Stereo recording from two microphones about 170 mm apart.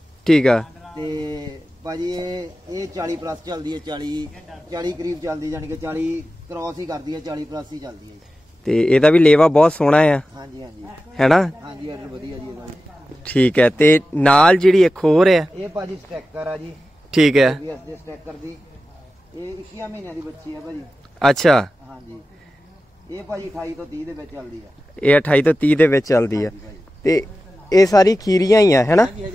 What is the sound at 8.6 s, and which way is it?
Speech, 5° left (ahead or behind).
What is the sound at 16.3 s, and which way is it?
Speech, centre (ahead or behind).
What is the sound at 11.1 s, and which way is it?
Speech, centre (ahead or behind).